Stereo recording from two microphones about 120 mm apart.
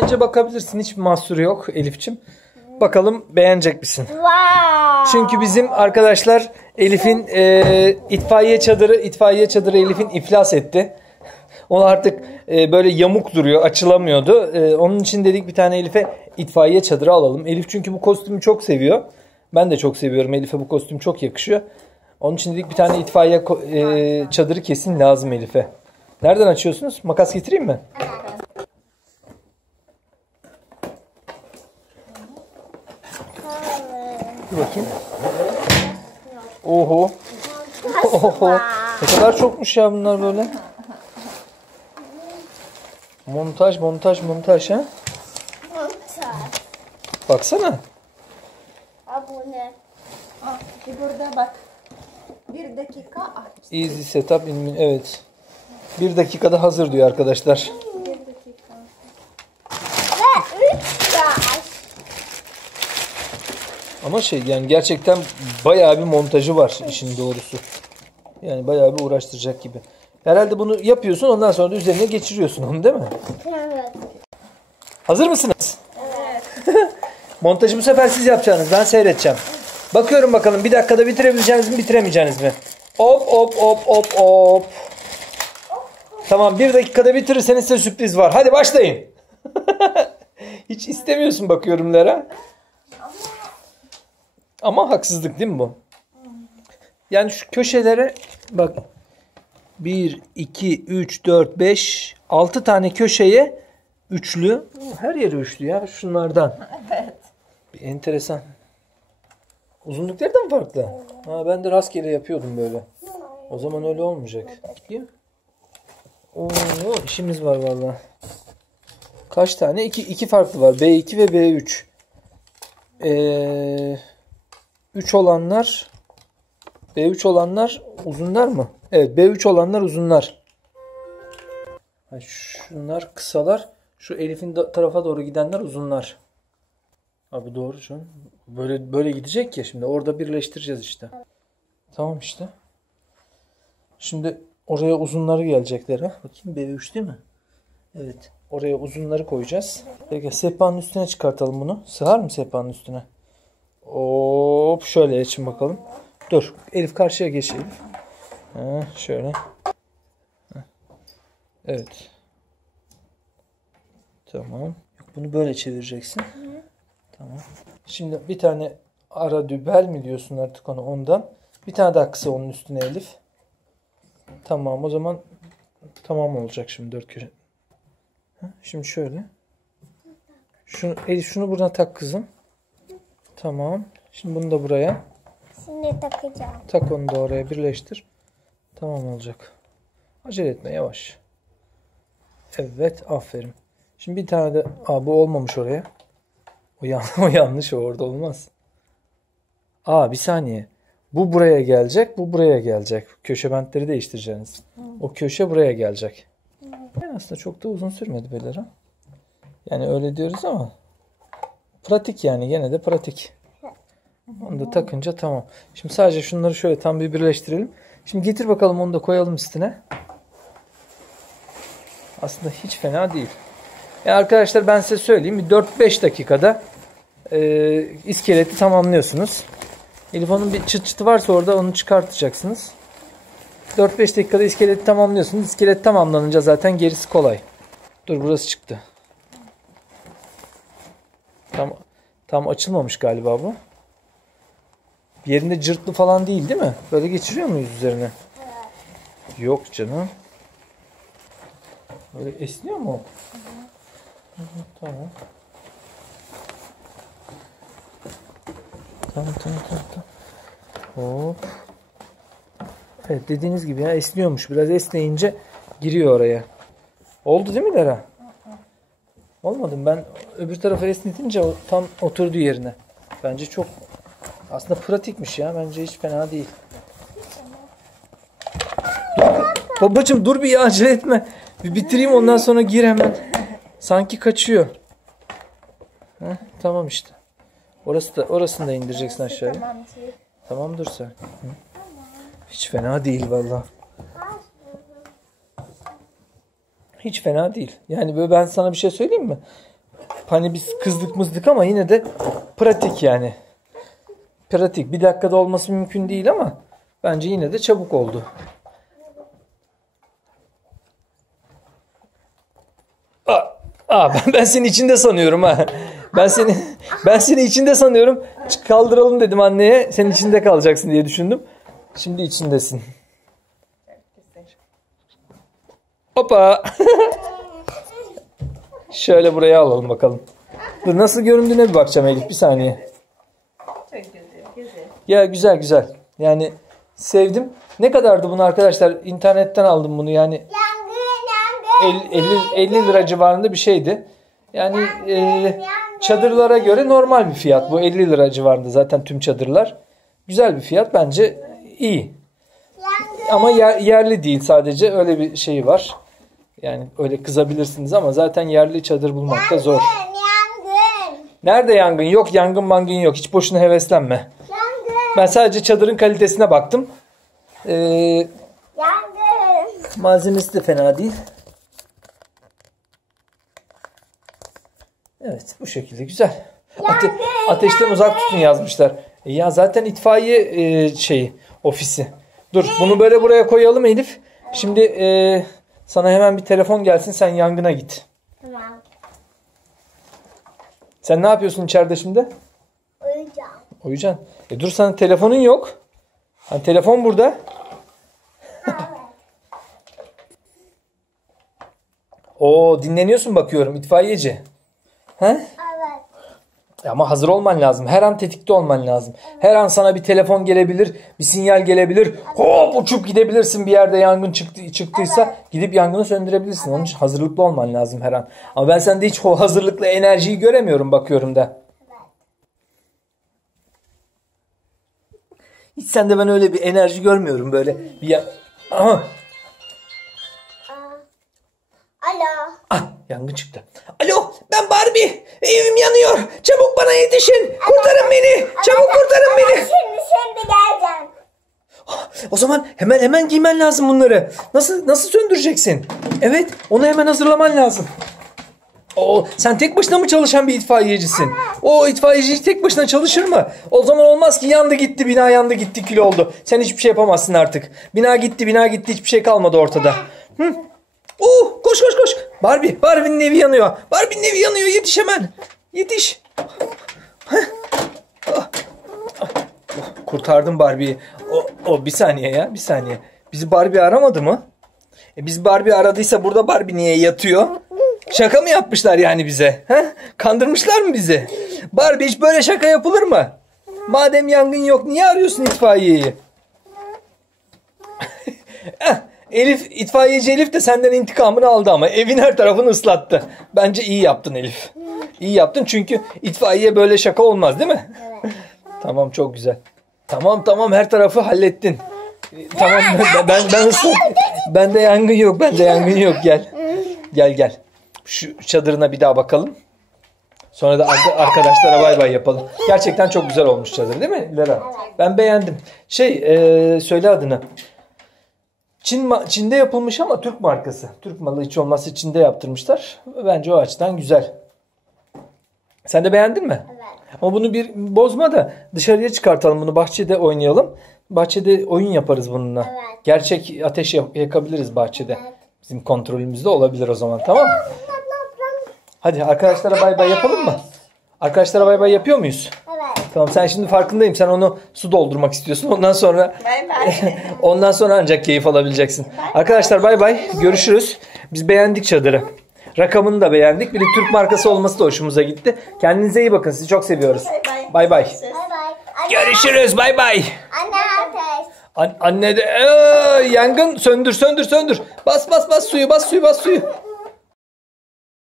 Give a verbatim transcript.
Bence bakabilirsin. Hiç mahsuru yok Elif'ciğim. Bakalım beğenecek misin? Wow. Çünkü bizim arkadaşlar Elif'in e, itfaiye çadırı, itfaiye çadırı Elif'in iflas etti. O artık e, böyle yamuk duruyor, açılamıyordu. E, onun için dedik bir tane Elif'e itfaiye çadırı alalım. Elif çünkü bu kostümü çok seviyor. Ben de çok seviyorum. Elif'e bu kostüm çok yakışıyor. Onun için dedik bir tane itfaiye e, çadırı kesin lazım Elif'e. Nereden açıyorsunuz? Makas getireyim mi? Dur bakayım. Oho. Oho. Ne kadar çokmuş ya bunlar böyle. Montaj, montaj, montaj ha. Montaj. Baksana. Abone. Ah, burada bak. Bir dakika aç. Easy setup in, evet. Bir dakikada hazır diyor arkadaşlar. Bir dakika. Ve üç yaş. Ama şey yani gerçekten bayağı bir montajı var işin doğrusu. Yani bayağı bir uğraştıracak gibi. Herhalde bunu yapıyorsun, ondan sonra da üzerine geçiriyorsun onu, değil mi? Evet. Hazır mısınız? Evet. Montajı bu sefer siz yapacaksınız. Ben seyredeceğim. Bakıyorum bakalım bir dakikada bitirebileceğiniz mi, bitiremeyeceğiniz mi? Hop hop hop hop hop. Tamam, bir dakikada bitirirseniz size sürpriz var. Hadi başlayın. Hiç istemiyorsun bakıyorum Lara. Ama haksızlık değil mi bu? Yani şu köşelere bak. bir, iki, üç, dört, beş, altı tane köşeye üçlü. Her yeri üçlü ya şunlardan. Evet. Bir enteresan. Uzunlukları da mı farklı? Ha, ben de rastgele yapıyordum böyle. O zaman öyle olmayacak. Oo, işimiz var vallahi. Kaç tane? İki, iki farklı var. B iki ve B üç. Ee, üç olanlar B üç olanlar uzunlar mı? Evet, B üç olanlar uzunlar. Şunlar kısalar. Şu Elif'in tarafa doğru gidenler uzunlar. Abi doğru canım. Böyle böyle gidecek ya şimdi. Orada birleştireceğiz işte. Tamam işte. Şimdi oraya uzunları gelecekler ha. Bakayım B üç değil mi? Evet. Oraya uzunları koyacağız. Peki sehpanın üstüne çıkartalım bunu. Sığar mı sehpanın üstüne? Hop şöyle geçin bakalım. Dur. Elif karşıya geç Elif. Ha, şöyle. Ha. Evet. Tamam. Bunu böyle çevireceksin. Hı. Tamam. Şimdi bir tane ara dübel mi diyorsun artık onu ondan. Bir tane daha kısa onun üstüne Elif. Tamam o zaman tamam olacak şimdi dört köşe. Ha, şimdi şöyle. Şunu, Elif şunu buradan tak kızım. Tamam. Şimdi bunu da buraya. Şimdi takacağım. Tak onu da oraya birleştir. Tamam olacak. Acele etme yavaş. Evet aferin. Şimdi bir tane de aa, bu olmamış oraya. O, yan, o yanlış, o orada olmaz. Aa bir saniye. Bu buraya gelecek, bu buraya gelecek. Köşe bentleri değiştireceksiniz. Hı. O köşe buraya gelecek. Yani aslında çok da uzun sürmedi beyler ha. Yani öyle diyoruz ama pratik yani, gene de pratik. Onu da takınca tamam. Şimdi sadece şunları şöyle tam bir birleştirelim. Şimdi getir bakalım onu da koyalım üstüne. Aslında hiç fena değil. Yani arkadaşlar ben size söyleyeyim. Bir dört beş dakikada e, iskeleti tamamlıyorsunuz. Elif onun bir çıt çıtı varsa orada onu çıkartacaksınız. dört beş dakikada iskeleti tamamlıyorsunuz. İskelet tamamlanınca zaten gerisi kolay. Dur burası çıktı. Tam, tam açılmamış galiba bu. Yerinde cırtlı falan değil değil mi? Böyle geçiriyor muyuz üzerine? Evet. Yok canım. Böyle esniyor mu? Hı hı. Hı hı, tamam. Tamam tamam tamam. tamam. Hop. Evet dediğiniz gibi ya, esniyormuş. Biraz esneyince giriyor oraya. Oldu değil mi Lara? Hı hı. Olmadı mı? Ben öbür tarafa esnetince tam oturdu yerine. Bence çok aslında pratikmiş ya. Bence hiç fena değil. Dur, babacığım dur bir ya, acele etme. Bir bitireyim ondan sonra gir hemen. Sanki kaçıyor. Heh, tamam işte. Orası da, orasını da indireceksin aşağıya. Tamam, tamam dur sen. Hı. Hiç fena değil vallahi. Hiç fena değil. Yani böyle ben sana bir şey söyleyeyim mi? Hani biz kızdık mızdık ama yine de pratik yani. Pratik. Bir dakikada olması mümkün değil ama bence yine de çabuk oldu. Aa, aa ben, ben seni içinde sanıyorum ha. Ben seni ben seni içinde sanıyorum. Kaldıralım dedim anneye. Sen içinde kalacaksın diye düşündüm. Şimdi içindesin. Hoppa. Şöyle buraya alalım bakalım. Dur, nasıl göründüğüne bir bakacağım Elif. Bir saniye. Ya güzel güzel. Yani sevdim. Ne kadardı bunu arkadaşlar? İnternetten aldım bunu yani. elli lira civarında bir şeydi. Yani e, çadırlara göre normal bir fiyat. Bu elli lira civarında zaten tüm çadırlar. Güzel bir fiyat. Bence iyi. Ama yer, yerli değil sadece. Öyle bir şey var. Yani öyle kızabilirsiniz ama zaten yerli çadır bulmak da zor. Yangın. Nerede yangın? Yok, yangın mangın yok. Hiç boşuna heveslenme. Yangın. Ben sadece çadırın kalitesine baktım. Ee, yangın. Malzemesi de fena değil. Evet, bu şekilde güzel. Ate ateşten uzak tutun yazmışlar. E ya zaten itfaiye e, şeyi, ofisi. Dur, bunu böyle buraya koyalım Elif. Şimdi e, sana hemen bir telefon gelsin, sen yangına git. Tamam. Sen ne yapıyorsun içeride şimdi? Uyuyacağım. Uyuyacaksın. E dur, sana telefonun yok. Hani telefon burada. Oo, dinleniyorsun bakıyorum itfaiyeci. He? Evet. Ama hazır olman lazım. Her an tetikte olman lazım. Evet. Her an sana bir telefon gelebilir, bir sinyal gelebilir. Evet. Hop uçup gidebilirsin, bir yerde yangın çıktı, çıktıysa evet. Gidip yangını söndürebilirsin. Evet. Onun için hazırlıklı olman lazım her an. Ama ben sende hiç o hazırlıklı enerjiyi göremiyorum bakıyorum da. Evet. Hiç sende ben öyle bir enerji görmüyorum böyle. Bir ya... Aha. Alo. Ah, yangın çıktı. Alo, ben Barbie. Evim yanıyor. Çabuk bana yetişin. Kurtarın beni. Çabuk kurtarın beni. Şimdi şimdi geleceğim. O zaman hemen hemen giymen lazım bunları. Nasıl nasıl söndüreceksin? Evet, onu hemen hazırlaman lazım. Oo, sen tek başına mı çalışan bir itfaiyecisin? O itfaiyeci tek başına çalışır mı? O zaman olmaz ki, yandı gitti, bina yandı gitti, kül oldu. Sen hiçbir şey yapamazsın artık. Bina gitti, bina gitti, hiçbir şey kalmadı ortada. Hı? Oo, koş koş koş. Barbie, Barbie'nin evi yanıyor. Barbie'nin evi yanıyor. Yetiş hemen. Yetiş. Kurtardım Barbie'yi. O, o bir saniye ya, bir saniye. Bizi Barbie aramadı mı? E, biz Barbie aradıysa burada Barbie niye yatıyor? Şaka mı yapmışlar yani bize? He? Kandırmışlar mı bizi? Barbie, hiç böyle şaka yapılır mı? Madem yangın yok, niye arıyorsun itfaiyeyi? Elif, itfaiyeci Elif de senden intikamını aldı ama evin her tarafını ıslattı. Bence iyi yaptın Elif. İyi yaptın çünkü itfaiye böyle şaka olmaz değil mi? Evet. Tamam, çok güzel. Tamam tamam, her tarafı hallettin. Tamam, ben ben, ben ıslat. Bende yangın yok, bende yangın yok, gel. Gel gel. Şu çadırına bir daha bakalım. Sonra da arkadaşlara bay bay yapalım. Gerçekten çok güzel olmuş çadır değil mi Lara? Ben beğendim. Şey, e, söyle adını. Çin, Çin'de yapılmış ama Türk markası. Türk malı hiç olmazsa Çin'de yaptırmışlar. Bence o açıdan güzel. Sen de beğendin mi? Evet. Ama bunu bir bozma da dışarıya çıkartalım, bunu bahçede oynayalım. Bahçede oyun yaparız bununla. Evet. Gerçek ateş yakabiliriz bahçede. Evet. Bizim kontrolümüzde olabilir o zaman, tamam mı? Hadi arkadaşlara bay bay yapalım mı? Arkadaşlara bay bay yapıyor muyuz? Evet. Tamam, sen şimdi farkındayım. Sen onu su doldurmak istiyorsun. Ondan sonra bay bay. Ondan sonra ancak keyif alabileceksin. Bye Arkadaşlar bay bay. Görüşürüz. Biz beğendik çadırı. Rakamını da beğendik. Bir de Türk markası olması da hoşumuza gitti. Kendinize iyi bakın. Sizi çok seviyoruz. Bay bay. Görüşürüz. Bay bay. Anne ateş. An anne de ee, yangın söndür söndür söndür. Bas bas bas suyu bas suyu bas suyu.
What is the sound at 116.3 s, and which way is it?
Speech, 15° right (ahead or behind).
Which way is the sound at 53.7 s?
15° left (ahead or behind).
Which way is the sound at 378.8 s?
5° right (ahead or behind).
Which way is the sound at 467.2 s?
5° left (ahead or behind).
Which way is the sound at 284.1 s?
Centre (ahead or behind).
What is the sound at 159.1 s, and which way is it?
Speech, 5° left (ahead or behind).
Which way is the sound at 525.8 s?
10° left (ahead or behind).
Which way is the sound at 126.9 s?
20° left (ahead or behind).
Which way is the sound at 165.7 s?
Centre (ahead or behind).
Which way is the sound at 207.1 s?
20° left (ahead or behind).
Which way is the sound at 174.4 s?
Centre (ahead or behind).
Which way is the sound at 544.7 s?
Centre (ahead or behind).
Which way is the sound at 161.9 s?
Centre (ahead or behind).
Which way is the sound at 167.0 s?
5° left (ahead or behind).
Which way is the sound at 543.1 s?
10° left (ahead or behind).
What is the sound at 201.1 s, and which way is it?
Speech, 35° left (ahead or behind).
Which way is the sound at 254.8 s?
10° left (ahead or behind).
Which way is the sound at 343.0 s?
5° left (ahead or behind).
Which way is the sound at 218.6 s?
10° left (ahead or behind).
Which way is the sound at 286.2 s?
Centre (ahead or behind).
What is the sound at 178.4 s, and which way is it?
Speech, 25° left (ahead or behind).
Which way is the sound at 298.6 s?
Centre (ahead or behind).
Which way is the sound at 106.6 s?
10° left (ahead or behind).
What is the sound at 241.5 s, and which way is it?
Speech, 10° left (ahead or behind).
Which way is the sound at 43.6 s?
10° left (ahead or behind).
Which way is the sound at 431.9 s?
5° left (ahead or behind).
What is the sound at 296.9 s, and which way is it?
Speech, 15° left (ahead or behind).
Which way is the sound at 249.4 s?
15° left (ahead or behind).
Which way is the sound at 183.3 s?
10° left (ahead or behind).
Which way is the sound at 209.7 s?
50° left (ahead or behind).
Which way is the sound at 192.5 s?
15° left (ahead or behind).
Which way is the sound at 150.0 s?
20° left (ahead or behind).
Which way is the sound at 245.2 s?
20° left (ahead or behind).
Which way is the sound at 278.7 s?
20° right (ahead or behind).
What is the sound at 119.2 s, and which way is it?
Speech, 25° left (ahead or behind).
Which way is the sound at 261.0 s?
25° left (ahead or behind).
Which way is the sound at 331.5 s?
35° left (ahead or behind).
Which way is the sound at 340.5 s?
20° right (ahead or behind).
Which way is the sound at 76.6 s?
10° left (ahead or behind).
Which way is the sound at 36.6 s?
Centre (ahead or behind).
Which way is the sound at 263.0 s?
25° left (ahead or behind).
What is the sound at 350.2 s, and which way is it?
Speech, 20° left (ahead or behind).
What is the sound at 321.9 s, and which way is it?
Speech, 30° left (ahead or behind).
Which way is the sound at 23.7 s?
5° left (ahead or behind).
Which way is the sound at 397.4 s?
5° right (ahead or behind).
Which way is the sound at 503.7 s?
25° left (ahead or behind).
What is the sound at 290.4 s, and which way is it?
Speech, 10° right (ahead or behind).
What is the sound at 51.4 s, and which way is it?
Speech, 60° right (ahead or behind).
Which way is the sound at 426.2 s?
10° left (ahead or behind).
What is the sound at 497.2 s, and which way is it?
Speech, 5° left (ahead or behind).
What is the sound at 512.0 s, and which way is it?
Speech, centre (ahead or behind).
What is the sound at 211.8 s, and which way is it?
Speech, 45° left (ahead or behind).